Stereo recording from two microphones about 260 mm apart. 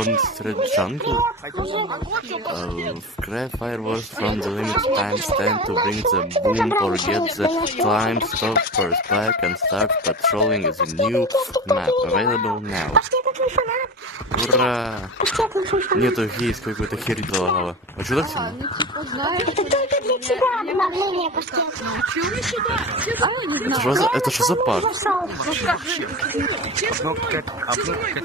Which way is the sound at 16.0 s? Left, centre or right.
Centre.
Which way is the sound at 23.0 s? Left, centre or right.
Centre.